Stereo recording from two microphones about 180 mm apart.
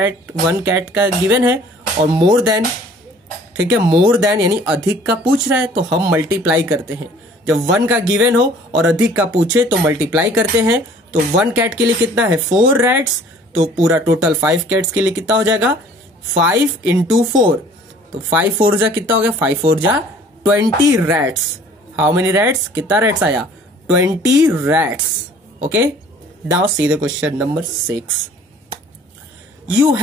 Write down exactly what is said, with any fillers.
Cat one cat का given है और मोर देन, ठीक है, मोर देन यानी अधिक का पूछ रहा है तो हम मल्टीप्लाई करते हैं। जब वन का गिवन हो और अधिक का पूछे तो मल्टीप्लाई करते हैं। तो वन कैट के लिए कितना है, फोर रैट्स, तो पूरा टोटल फाइव कैट्स के लिए कितना हो जाएगा, फाइव इंटू फोर, तो फाइव फोर जा कितना हो गया, फाइव फोर जा twenty rats. How many rats, कितना रैट्स आया, twenty rats. Okay, now see the question number six. You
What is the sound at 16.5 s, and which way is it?
Speech, 10° right (ahead or behind).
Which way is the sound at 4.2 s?
20° right (ahead or behind).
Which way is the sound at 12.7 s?
10° right (ahead or behind).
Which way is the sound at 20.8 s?
15° right (ahead or behind).